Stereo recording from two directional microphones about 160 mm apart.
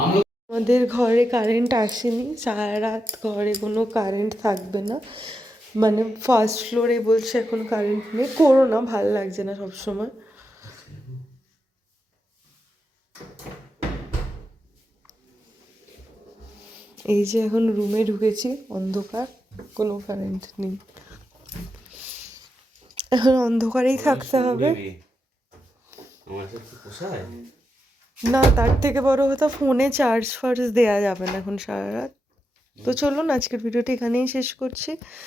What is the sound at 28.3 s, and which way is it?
Speech, 15° right (ahead or behind).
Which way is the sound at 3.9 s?
20° right (ahead or behind).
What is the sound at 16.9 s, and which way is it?
Speech, 15° right (ahead or behind).